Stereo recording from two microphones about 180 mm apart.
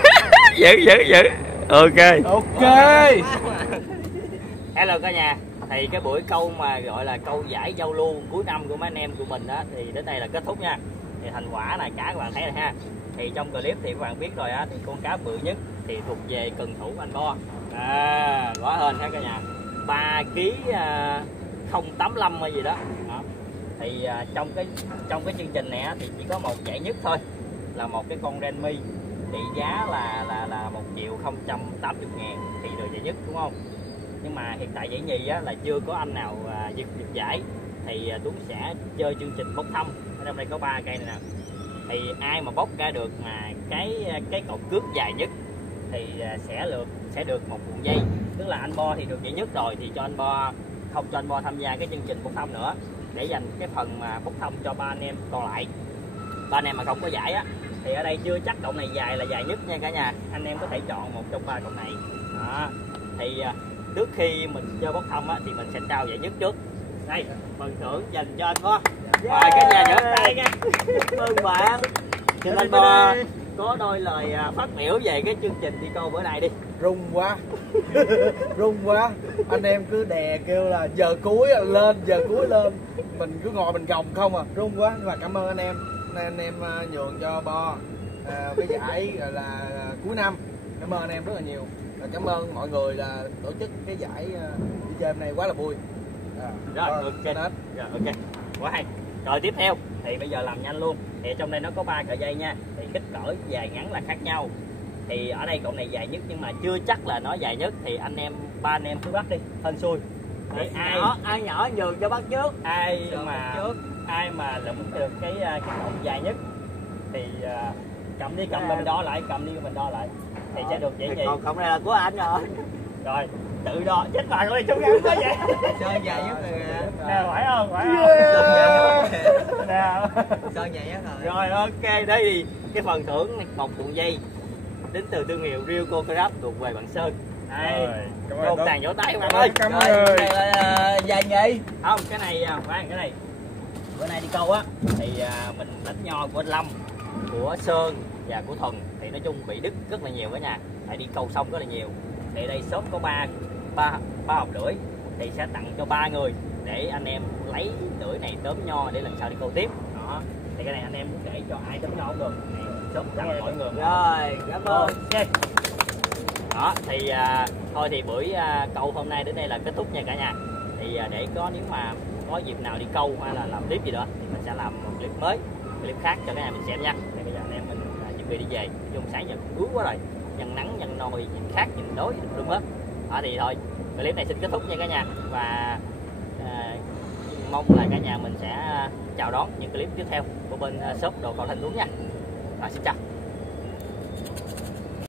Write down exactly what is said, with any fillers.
Giữ giữ giữ. Ok. Ok. Hello cả nhà. Thì cái buổi câu mà gọi là câu giải giao lưu cuối năm của mấy anh em của mình đó thì đến đây là kết thúc nha. Thì thành quả là cá các bạn thấy này ha. Thì trong clip thì các bạn biết rồi á, thì con cá bự nhất thì thuộc về cần thủ anh Bo. À, rõ hơn ha cả nhà. ba ký không tám lăm hay gì đó. Đó. Thì uh, trong cái trong cái chương trình này á, thì chỉ có một giải nhất thôi, là một cái con Renmi trị giá là là là một triệu không trăm tám mươi ngàn thì được giải nhất, đúng không? Nhưng mà hiện tại giải nhì á, là chưa có anh nào uh, giật, giật giải. Thì uh, Tuấn sẽ chơi chương trình bốc thăm. Ở trong đây có ba cây này nè. Thì ai mà bốc ra được mà cái cái cột cước dài nhất thì uh, sẽ được sẽ được một cuộn dây. Tức là anh Bo thì được giải nhất rồi thì cho anh Bo không cho anh Bo tham gia cái chương trình bốc thăm nữa, để dành cái phần mà bốc thăm cho ba anh em còn lại. Ba anh em mà không có giải á thì ở đây chưa chắc cọng này dài là dài nhất nha cả nhà. Anh em có thể chọn một trong ba cọng này. Đó. Thì trước khi mình chơi bốc thăm á thì mình sẽ trao giải nhất trước. Đây, phần thưởng dành cho anh Bo. Mời cả nhà vỗ tay nha. Mừng bạn. Xin anh Bo có đôi lời phát biểu về cái chương trình đi câu bữa nay đi. Rung quá. Rung quá. Anh em cứ đè kêu là giờ cuối lên, giờ cuối lên. Mình cứ ngồi mình gồng không à. Rung quá. Nhưng mà cảm ơn anh em. Nên anh em nhường cho Bo à, cái giải gọi là cuối năm. Cảm ơn anh em rất là nhiều. Và cảm ơn mọi người là tổ chức cái giải đi chơi hôm nay quá là vui. À, rồi, ok. Rồi, ok. Quá hay. Rồi tiếp theo thì bây giờ làm nhanh luôn. Thì trong đây nó có ba sợi dây nha. Thì kích cỡ dài ngắn là khác nhau. Thì ở đây cọng này dài nhất nhưng mà chưa chắc là nó dài nhất. Thì anh em ba anh em cứ bắt đi, hên xui. Thì ai nhỏ, ai nhỏ nhường cho bắt trước. Ai Được mà trước. ai mà lụm được cái cái cọng dài nhất thì uh, cầm đi cầm mình đo lại, cầm đi mình đo lại thì sẽ được giải nhì. Còn cọng này là của anh rồi. Rồi tự đo chết bà ơi, chúng em có vậy. Sơn dài nhất rồi nè, phải không? Phải không? Nè. Sơn dài nhất rồi. Rồi ok, đây thì cái phần thưởng một cuộn dây đến từ thương hiệu Ryuko Crab thuộc về bạn Sơn. Đây, một tràng vỗ tay các bạn ơi. Cảm ơn. Cái này là dài nhì. Không, cái này khoan, cái này bữa nay đi câu á thì mình đánh nho của anh Lâm, của Sơn và của Thuần thì nói chung bị đứt rất là nhiều cả nhà. Tại đi câu xong rất là nhiều. Thì đây shop có ba ba ba hộp lưỡi thì sẽ tặng cho ba người để anh em lấy lưỡi này tóm nho để lần sau đi câu tiếp. Đó. Thì cái này anh em muốn để cho ai tóm nho cũng được. Này, shop tặng mọi người. Rồi, cảm ơn. Okay. Đó thì à, thôi thì buổi à, câu hôm nay đến đây là kết thúc nha cả nhà. Thì à, để có nếu mà có dịp nào đi câu hay là làm clip gì đó thì mình sẽ làm một clip mới, clip khác cho cả nhà mình xem nha. Thì bây giờ anh em mình à, chuẩn bị đi về. Chung sáng giờ cũng đuối quá rồi. Nhân nắng, nhân nôi, nhìn khác, nhìn đối luôn hết. Đó thì thôi, clip này xin kết thúc nha cả nhà. Và à, mong là cả nhà mình sẽ chào đón những clip tiếp theo của bên shop đồ cầu Thanh Tuấn nha. Rồi xin chào.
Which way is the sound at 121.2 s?
15° left (ahead or behind).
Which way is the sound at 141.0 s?
Centre (ahead or behind).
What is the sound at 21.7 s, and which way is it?
Speech, 20° right (ahead or behind).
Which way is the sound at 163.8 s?
10° left (ahead or behind).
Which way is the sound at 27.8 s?
15° right (ahead or behind).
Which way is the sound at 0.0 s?
Centre (ahead or behind).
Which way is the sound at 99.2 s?
20° right (ahead or behind).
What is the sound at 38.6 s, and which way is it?
Speech, 10° right (ahead or behind).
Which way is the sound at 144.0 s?
Centre (ahead or behind).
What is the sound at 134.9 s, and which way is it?
Speech, 20° right (ahead or behind).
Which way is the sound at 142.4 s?
10° right (ahead or behind).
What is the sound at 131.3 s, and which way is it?
Speech, 10° right (ahead or behind).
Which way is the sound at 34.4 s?
15° right (ahead or behind).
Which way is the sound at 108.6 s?
15° right (ahead or behind).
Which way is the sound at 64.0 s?
15° right (ahead or behind).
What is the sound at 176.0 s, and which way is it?
Speech, 15° right (ahead or behind).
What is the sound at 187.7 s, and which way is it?
Speech, 15° right (ahead or behind).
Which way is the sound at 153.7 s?
15° right (ahead or behind).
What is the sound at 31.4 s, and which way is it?
Speech, 15° right (ahead or behind).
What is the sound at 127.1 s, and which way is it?
Speech, 15° right (ahead or behind).